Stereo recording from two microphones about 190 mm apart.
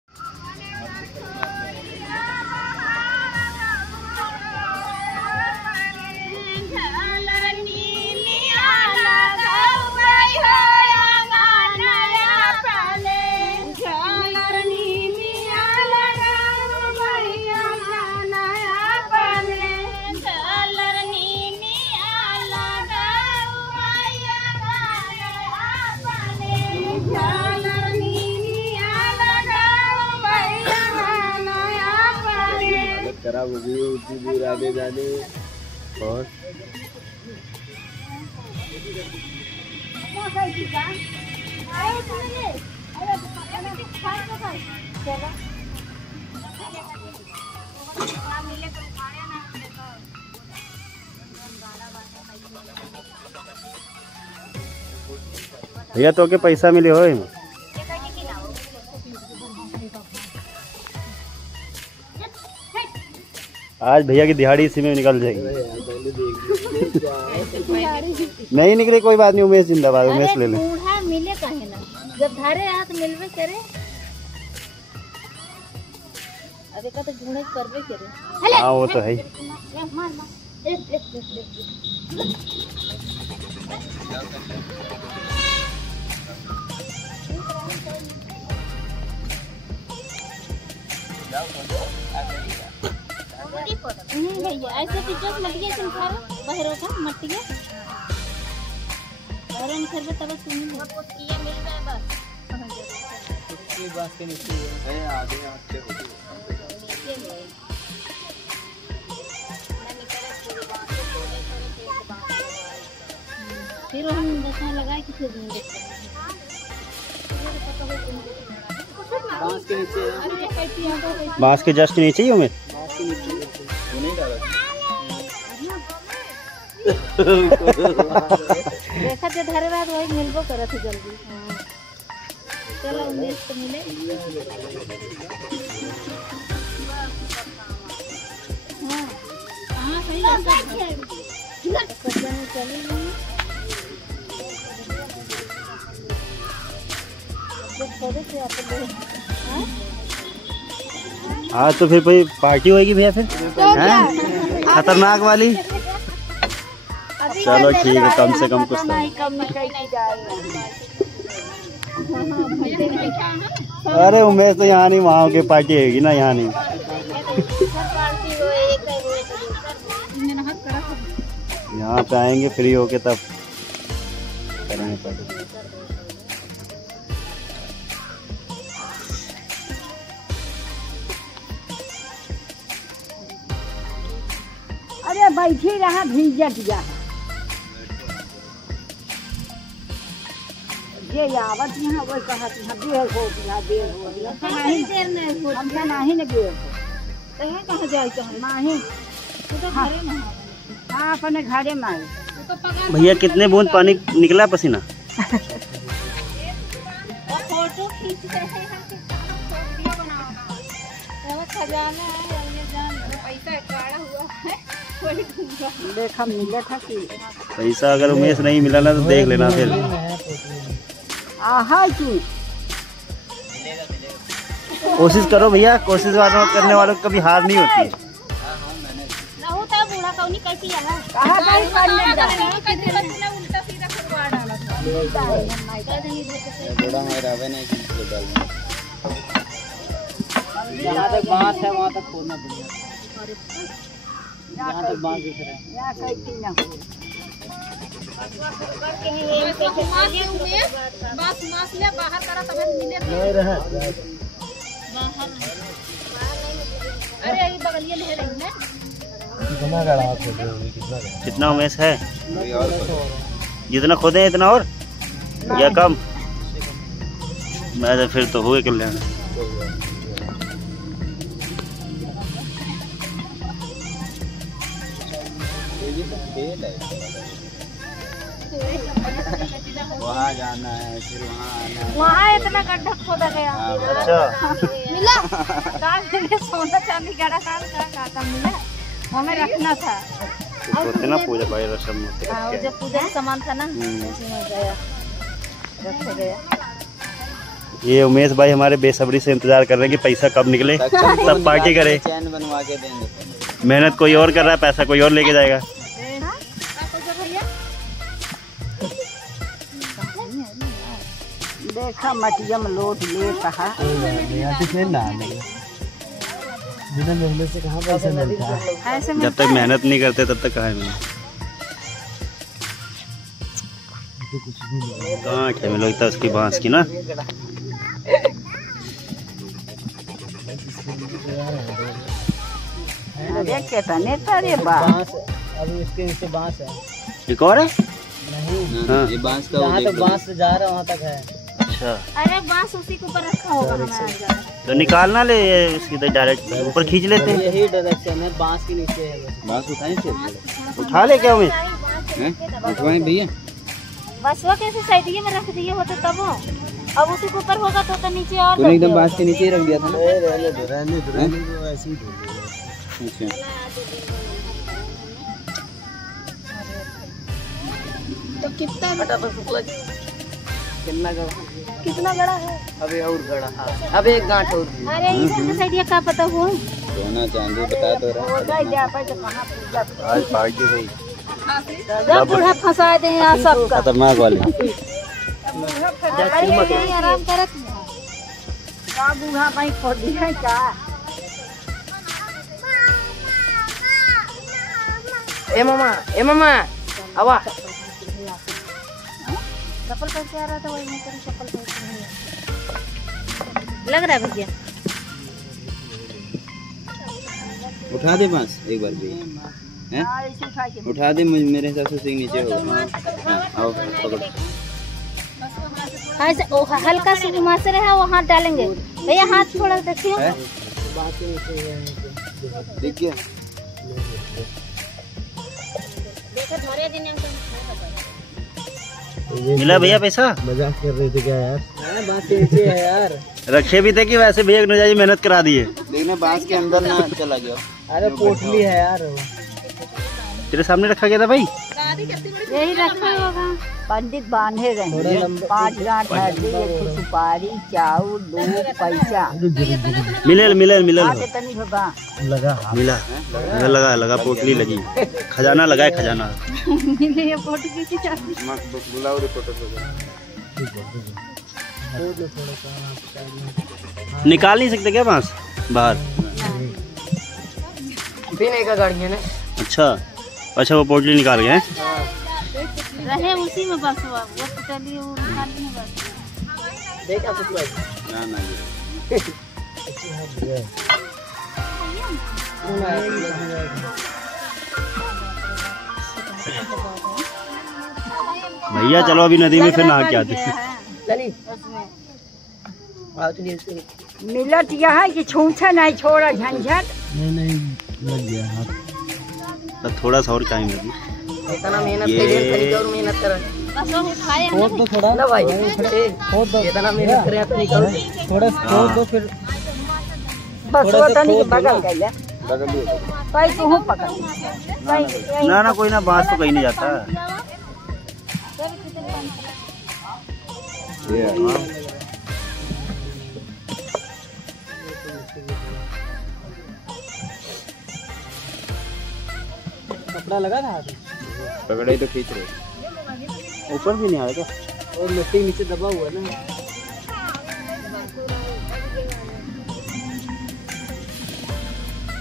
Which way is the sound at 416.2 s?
Centre (ahead or behind).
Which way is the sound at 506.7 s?
5° right (ahead or behind).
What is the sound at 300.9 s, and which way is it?
Speech, 15° left (ahead or behind).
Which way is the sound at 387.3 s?
Centre (ahead or behind).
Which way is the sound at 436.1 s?
35° right (ahead or behind).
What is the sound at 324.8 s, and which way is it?
Speech, centre (ahead or behind).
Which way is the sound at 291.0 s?
10° right (ahead or behind).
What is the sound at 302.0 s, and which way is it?
Speech, 15° right (ahead or behind).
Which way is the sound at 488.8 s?
15° left (ahead or behind).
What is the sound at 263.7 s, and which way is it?
Speech, 15° right (ahead or behind).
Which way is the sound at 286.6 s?
5° left (ahead or behind).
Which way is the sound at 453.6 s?
10° left (ahead or behind).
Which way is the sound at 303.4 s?
Centre (ahead or behind).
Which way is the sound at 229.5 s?
25° right (ahead or behind).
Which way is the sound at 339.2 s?
30° right (ahead or behind).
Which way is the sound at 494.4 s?
10° left (ahead or behind).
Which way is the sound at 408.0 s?
35° right (ahead or behind).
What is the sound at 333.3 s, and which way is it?
Speech, 10° left (ahead or behind).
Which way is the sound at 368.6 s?
20° left (ahead or behind).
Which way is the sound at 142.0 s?
Centre (ahead or behind).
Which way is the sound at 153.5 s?
20° right (ahead or behind).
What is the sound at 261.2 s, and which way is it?
Speech, 10° right (ahead or behind).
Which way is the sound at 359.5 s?
30° right (ahead or behind).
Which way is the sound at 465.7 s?
5° right (ahead or behind).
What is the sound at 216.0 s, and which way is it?
Speech, 15° left (ahead or behind).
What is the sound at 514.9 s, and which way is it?
Speech, 10° left (ahead or behind).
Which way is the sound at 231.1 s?
25° left (ahead or behind).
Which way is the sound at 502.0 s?
10° left (ahead or behind).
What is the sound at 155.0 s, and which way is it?
A man's voice, 25° left (ahead or behind).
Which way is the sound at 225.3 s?
25° right (ahead or behind).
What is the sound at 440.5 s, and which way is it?
Speech, 10° left (ahead or behind).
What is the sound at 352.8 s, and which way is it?
Speech, 30° right (ahead or behind).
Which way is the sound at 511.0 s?
15° left (ahead or behind).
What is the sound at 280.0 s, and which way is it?
Speech, centre (ahead or behind).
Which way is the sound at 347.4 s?
30° right (ahead or behind).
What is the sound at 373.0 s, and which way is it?
Speech, 15° left (ahead or behind).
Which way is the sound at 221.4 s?
20° left (ahead or behind).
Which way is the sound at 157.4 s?
15° left (ahead or behind).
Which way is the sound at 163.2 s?
40° right (ahead or behind).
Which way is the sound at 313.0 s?
Centre (ahead or behind).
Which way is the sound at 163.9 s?
25° right (ahead or behind).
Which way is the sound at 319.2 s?
15° left (ahead or behind).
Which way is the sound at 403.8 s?
Centre (ahead or behind).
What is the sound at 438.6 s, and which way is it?
Speech, 50° right (ahead or behind).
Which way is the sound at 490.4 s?
Centre (ahead or behind).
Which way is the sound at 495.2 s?
10° left (ahead or behind).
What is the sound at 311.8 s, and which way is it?
Speech, 15° left (ahead or behind).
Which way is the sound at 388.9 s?
5° right (ahead or behind).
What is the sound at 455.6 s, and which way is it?
Speech, 5° left (ahead or behind).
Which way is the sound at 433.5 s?
5° left (ahead or behind).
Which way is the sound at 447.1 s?
10° right (ahead or behind).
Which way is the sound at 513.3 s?
10° left (ahead or behind).